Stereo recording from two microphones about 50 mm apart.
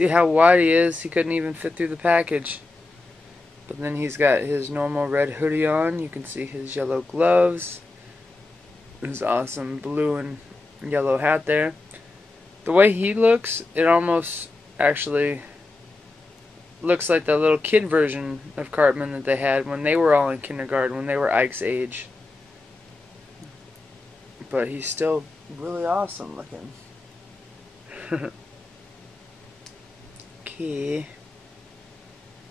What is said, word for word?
See how wide he is? He couldn't even fit through the package. But then he's got his normal red hoodie on. You can see his yellow gloves. His awesome blue and yellow hat there. The way he looks, it almost actually looks like the little kid version of Cartman that they had when they were all in kindergarten, when they were Ike's age. But he's still really awesome looking. Okay.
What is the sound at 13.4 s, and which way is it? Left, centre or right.
Speech, right.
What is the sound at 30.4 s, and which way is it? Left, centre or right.
Speech, right.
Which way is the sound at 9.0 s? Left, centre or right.
Right.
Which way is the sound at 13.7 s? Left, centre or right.
Right.